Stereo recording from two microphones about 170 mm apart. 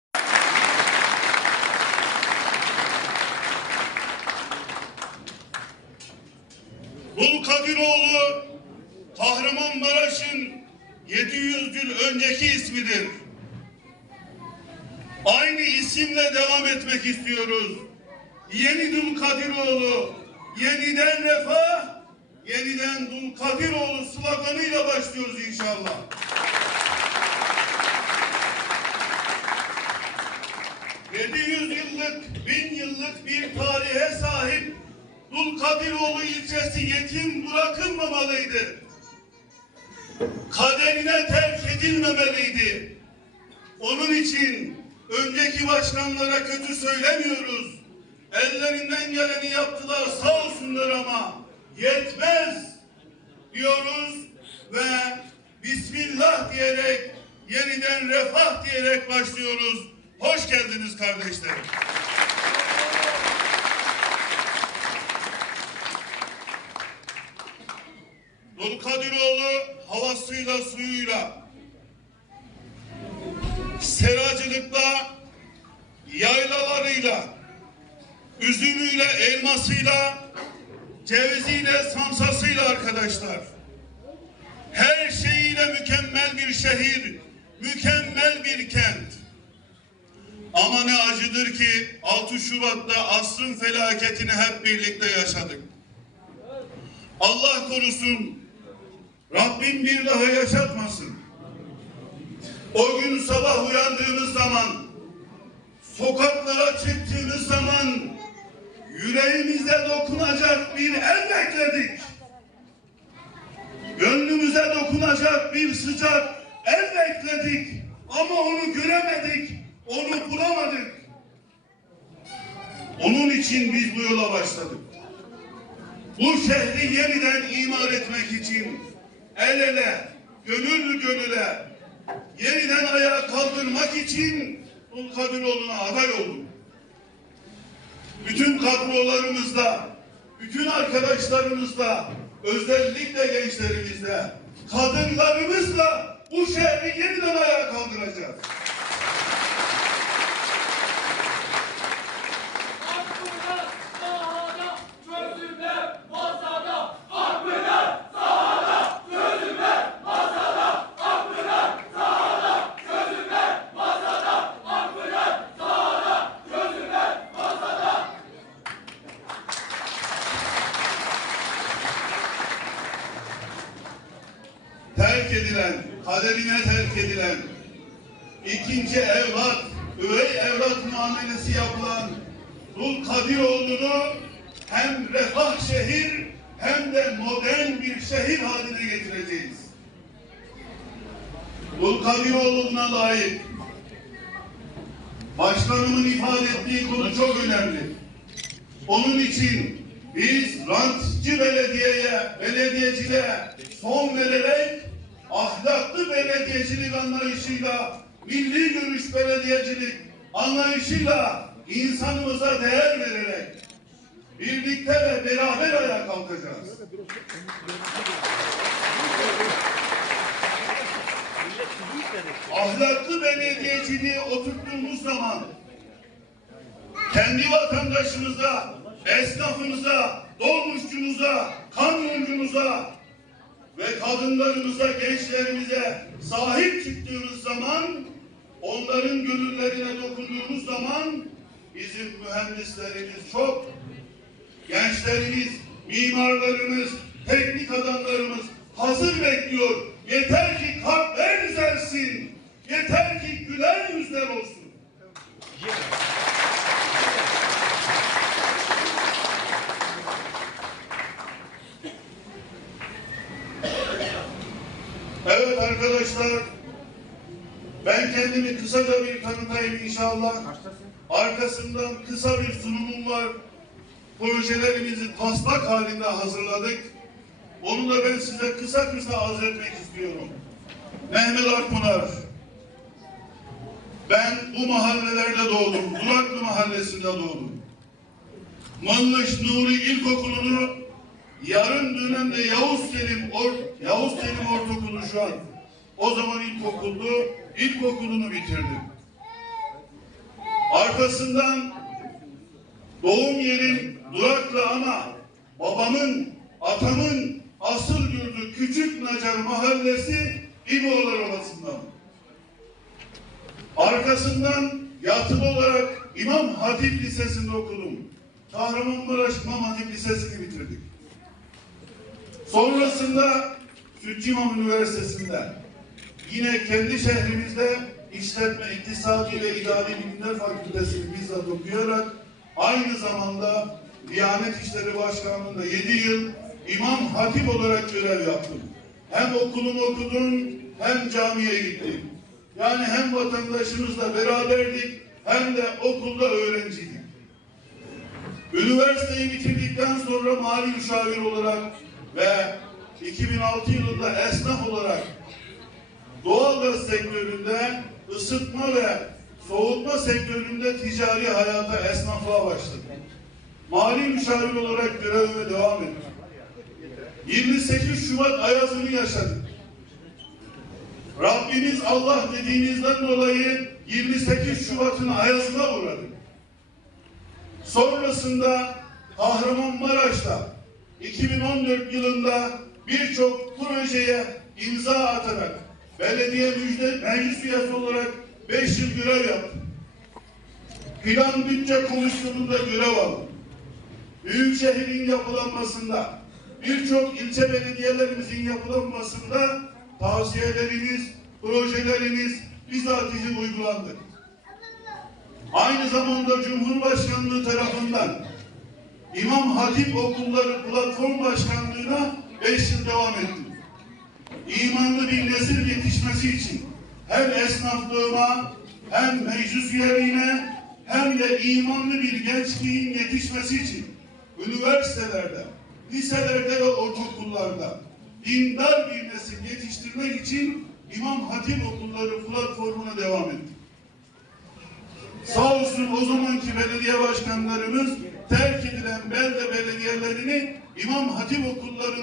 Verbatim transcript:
Kul Kadiroğlu, Kahramanmaraş'ın yedi yüz yıl önceki ismidir. Aynı isimle devam etmek istiyoruz. Yeni Dulkadiroğlu, yeniden refah, yeniden Dulkadiroğlu sloganıyla başlıyoruz inşallah. yedi yüz yıllık, bin yıllık bir tarihe sahip Dulkadiroğlu ilçesi yetim bırakılmamalıydı. Kaderine terk edilmemeliydi. Onun için önceki başkanlara kötü söylemiyoruz. Ellerinden geleni yaptılar sağ olsunlar ama yetmez diyoruz ve Bismillah diyerek, yeniden refah diyerek başlıyoruz. Hoş geldiniz kardeşlerim. Dulkadiroğlu havasıyla suyuyla, seracılıkla, yaylalarıyla, üzümüyle, elmasıyla, ceviziyle, samsasıyla arkadaşlar, her şeyiyle mükemmel bir şehir, mükemmel bir kent. Ama ne acıdır ki altı Şubat'ta asrın felaketini hep birlikte yaşadık. Allah korusun, Rabbim bir daha yaşatmasın. O gün sabah uyandığımız zaman, sokaklara çıktığımız zaman yüreğimize dokunacak bir el bekledik. Gönlümüze dokunacak bir sıcak el bekledik. Ama onu göremedik, onu bulamadık. Onun için biz bu yola başladık. Bu şehri yeniden imar etmek için el ele, gönül gönüle, yeniden ayağa kaldırmak için Dulkadiroğlu'na aday olduk. Bütün kadrolarımızda, bütün arkadaşlarımızla, özellikle gençlerimizle, kadınlarımızla bu şehri yeniden ayağa kaldıracağız. Terk edilen, kaderine terk edilen, ikinci evlat, üvey evlat muamelesi yapılan Dulkadiroğlu'nu hem refah şehir hem de modern bir şehir haline getireceğiz. Dulkadiroğlu'na layık. Başkanımın ifade ettiği konu çok önemli. Onun için biz rantçı belediyeye, belediyeciliğe son vererek ahlaklı belediyecilik anlayışıyla, milli görüş belediyecilik anlayışıyla insanımıza değer vererek birlikte ve beraber ayağa kalkacağız. Ahlaklı belediyeciliği oturttuğumuz zaman Kendi vatandaşımıza, esnafımıza, dolmuşçumuza, kamyoncunuza ve kadınlarımıza, gençlerimize sahip çıktığımız zaman, onların gönüllerine dokunduğumuz zaman bizim mühendislerimiz çok, gençlerimiz, mimarlarımız, teknik adamlarımız hazır bekliyor. Yeter ki kalpler düzelsin, yeter ki güler yüzler olsun. Evet arkadaşlar, ben kendimi kısaca bir tanıtayım inşallah. Arkasından kısa bir sunumum var. Projelerimizi taslak halinde hazırladık. Onu da ben size kısa kısa arz etmek istiyorum. Mehmet Akpınar. Ben bu mahallelerde doğdum. Duraklı mahallesinde doğdum. Mınlış Nuri İlkokulu'nu yarım dönemde Yavuz Selim Or Yavuz Selim Ortaokulu şu an. O zaman ilkokuldu. İlkokulunu bitirdim. Arkasından doğum yerim Duraklı ama babamın, atamın asıl yurdu Küçük Nacar Mahallesi İboğlar Ovası'ndan. Arkasından yatılı olarak İmam Hatip Lisesi'nde okudum. Kahramanmaraş İmam Hatip Lisesi'ni bitirdik. Sonrasında Sütçü İmam Üniversitesi'nde yine kendi şehrimizde işletme, iktisadi ve idari bilimler fakültesini bizzat okuyarak aynı zamanda Diyanet İşleri Başkanlığı'nda yedi yıl İmam Hatip olarak görev yaptım. Hem okulumu okudum, hem camiye gittim. Yani hem vatandaşımızla beraberdik, hem de okulda öğrenciydik. Üniversiteyi bitirdikten sonra mali müşavir olarak ve iki bin altı yılında esnaf olarak doğalgaz sektöründe, ısıtma ve soğutma sektöründe ticari hayata, esnaflığa başladım. Mali müşavir olarak görevime devam ettim. yirmi sekiz Şubat ayazını yaşadık. Rabbimiz Allah dediğimizden dolayı yirmi sekiz Şubat'ın ayazına uğradık. Sonrasında Kahramanmaraş'ta iki bin on dört yılında birçok projeye imza atarak belediye müjde, meclis üyesi olarak beş yıl görev yaptım. Plan Bütçe Komisyonu'nda görev aldım. Büyükşehir'in yapılanmasında, birçok ilçe belediyelerimizin yapılanmasında tavsiyelerimiz, projelerimiz bizatihi uygulandı. Aynı zamanda Cumhurbaşkanlığı tarafından İmam Hatip Okulları Platform Başkanlığı'na beş yıl devam ettim. İmanlı bir nesil yetişmesi için hem esnaflığıma, hem meclis üyeliğine, hem de imanlı bir gençliğin yetişmesi için üniversitelerde, liselerde ve ortaokullarda dindar bir nesil yetiştirmek için İmam Hatip Okulları platformuna devam ettik. Sağ olsun o zamanki belediye başkanlarımız terk edilen belde belediyelerini İmam Hatip Okulları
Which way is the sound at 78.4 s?
90° right.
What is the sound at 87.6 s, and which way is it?
A man's voice, 90° right.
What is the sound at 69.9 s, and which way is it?
A man's voice, 90° right.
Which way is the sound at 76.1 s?
90° right.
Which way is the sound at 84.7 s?
90° right.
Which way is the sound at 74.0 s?
90° right.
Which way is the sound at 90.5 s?
90° right.